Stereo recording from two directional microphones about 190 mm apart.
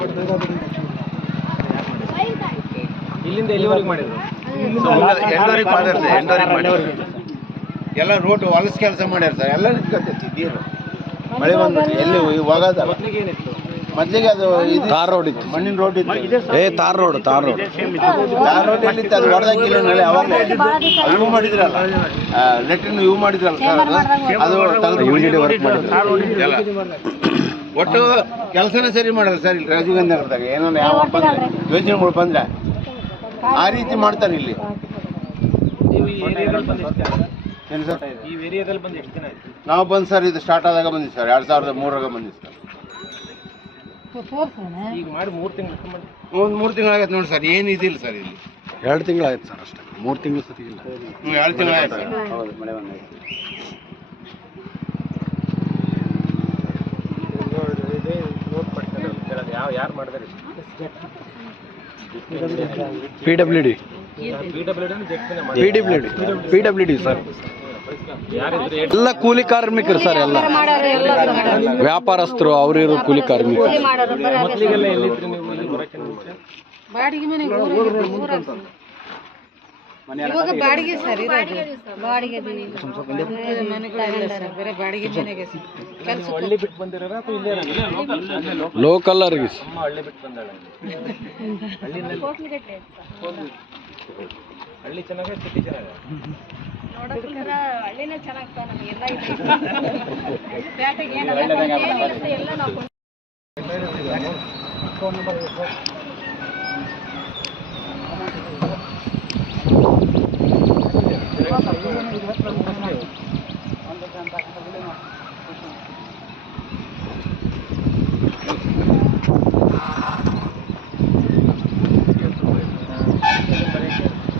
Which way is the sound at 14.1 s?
Centre (ahead or behind).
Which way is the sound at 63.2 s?
5° left (ahead or behind).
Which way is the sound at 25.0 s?
20° left (ahead or behind).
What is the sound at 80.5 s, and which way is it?
A woman's voice, 55° right (ahead or behind).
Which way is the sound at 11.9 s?
25° right (ahead or behind).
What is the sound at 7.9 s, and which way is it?
Speech, 55° right (ahead or behind).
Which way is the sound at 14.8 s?
30° right (ahead or behind).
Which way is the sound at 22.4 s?
25° right (ahead or behind).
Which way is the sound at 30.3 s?
35° right (ahead or behind).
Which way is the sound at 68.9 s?
20° right (ahead or behind).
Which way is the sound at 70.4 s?
40° right (ahead or behind).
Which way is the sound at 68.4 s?
Centre (ahead or behind).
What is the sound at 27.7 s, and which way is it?
A man's voice, 50° right (ahead or behind).